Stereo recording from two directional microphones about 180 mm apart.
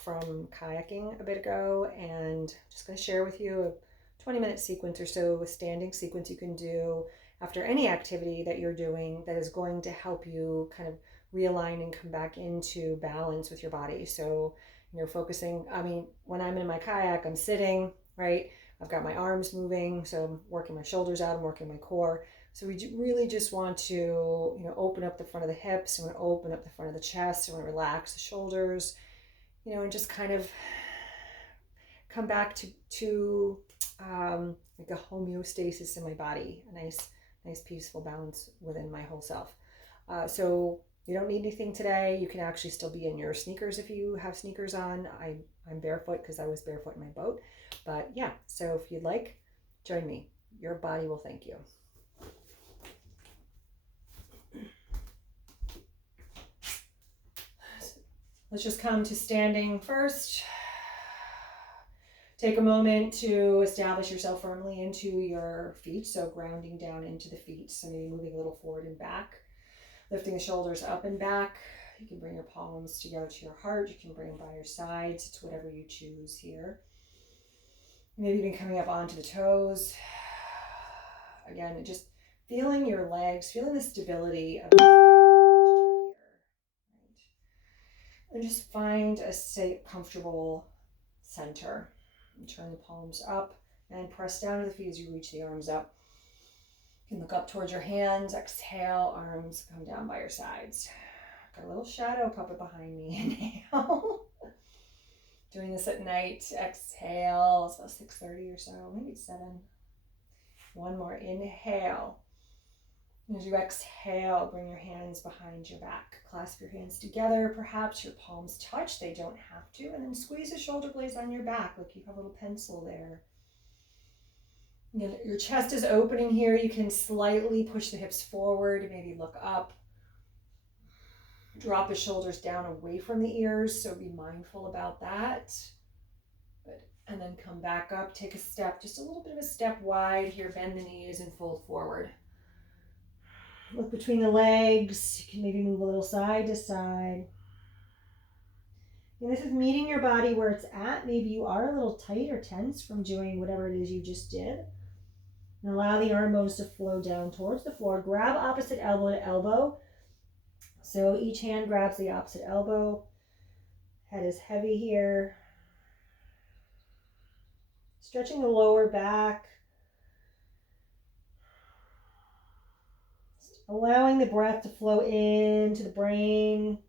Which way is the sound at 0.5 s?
15° right (ahead or behind).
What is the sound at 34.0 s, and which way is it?
Speech, 15° right (ahead or behind).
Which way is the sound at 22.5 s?
20° right (ahead or behind).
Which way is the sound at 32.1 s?
15° right (ahead or behind).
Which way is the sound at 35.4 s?
15° right (ahead or behind).